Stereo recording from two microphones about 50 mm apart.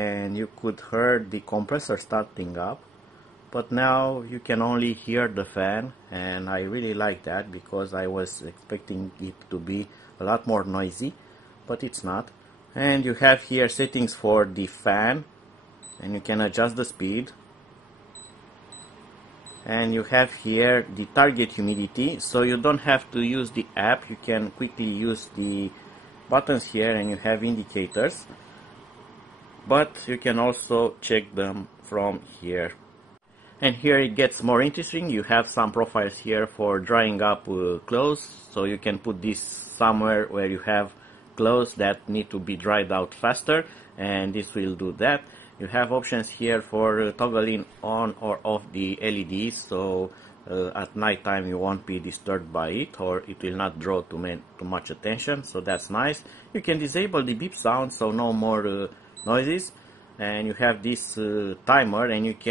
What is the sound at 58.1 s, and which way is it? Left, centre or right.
Speech, left.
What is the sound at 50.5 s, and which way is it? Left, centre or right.
Speech, left.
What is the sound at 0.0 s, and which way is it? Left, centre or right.
Speech, left.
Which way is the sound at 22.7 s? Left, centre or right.
Left.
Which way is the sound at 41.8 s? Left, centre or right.
Left.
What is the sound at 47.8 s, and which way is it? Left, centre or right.
Speech, left.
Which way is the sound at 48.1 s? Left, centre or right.
Left.